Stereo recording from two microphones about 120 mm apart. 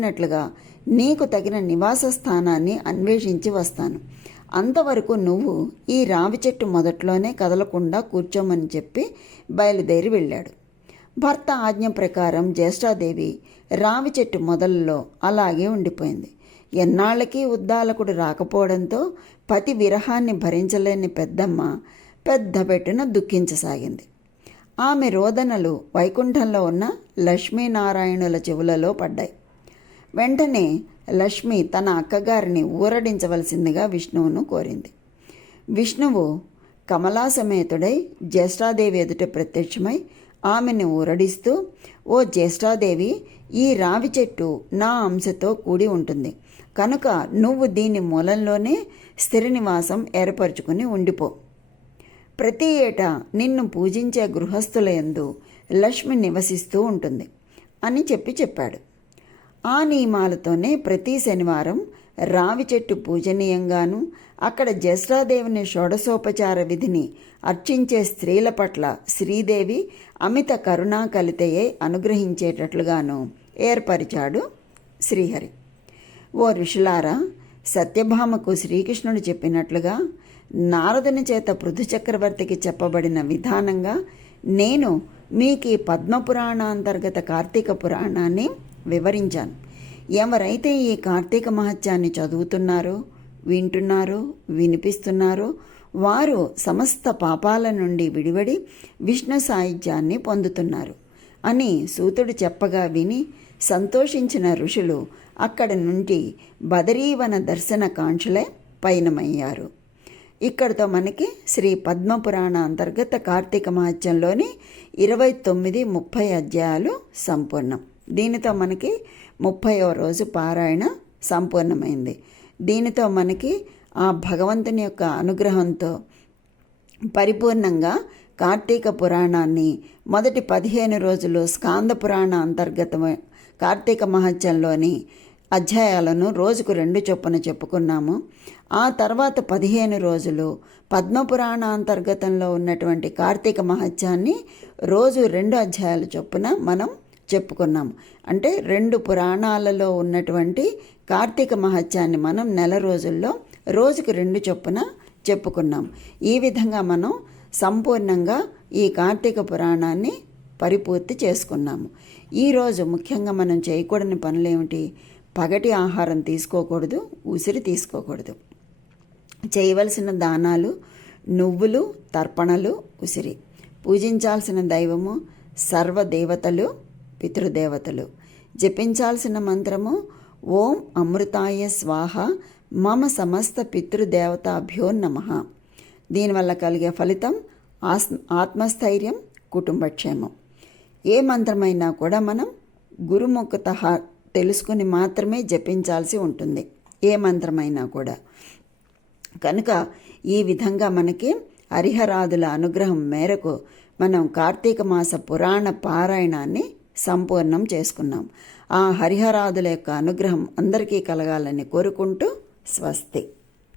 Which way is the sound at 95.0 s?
35° left (ahead or behind).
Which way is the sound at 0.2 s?
35° left (ahead or behind).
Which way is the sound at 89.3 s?
35° left (ahead or behind).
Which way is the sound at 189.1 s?
35° left (ahead or behind).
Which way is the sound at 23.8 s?
30° left (ahead or behind).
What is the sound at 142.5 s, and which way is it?
A woman's voice, 30° left (ahead or behind).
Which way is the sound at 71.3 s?
35° left (ahead or behind).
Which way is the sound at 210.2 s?
10° left (ahead or behind).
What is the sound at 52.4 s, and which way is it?
Speech, 35° left (ahead or behind).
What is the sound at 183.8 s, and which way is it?
Speech, 30° left (ahead or behind).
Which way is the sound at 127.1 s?
30° left (ahead or behind).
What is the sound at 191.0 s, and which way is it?
A woman's voice, 35° left (ahead or behind).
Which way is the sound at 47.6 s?
35° left (ahead or behind).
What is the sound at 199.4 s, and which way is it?
A woman's voice, 25° left (ahead or behind).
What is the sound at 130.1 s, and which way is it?
Speech, 15° left (ahead or behind).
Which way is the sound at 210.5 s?
25° left (ahead or behind).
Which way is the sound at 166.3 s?
25° left (ahead or behind).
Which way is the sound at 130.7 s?
30° left (ahead or behind).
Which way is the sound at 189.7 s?
30° left (ahead or behind).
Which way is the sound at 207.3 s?
35° left (ahead or behind).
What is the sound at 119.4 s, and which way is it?
A woman's voice, 40° left (ahead or behind).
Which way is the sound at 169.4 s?
30° left (ahead or behind).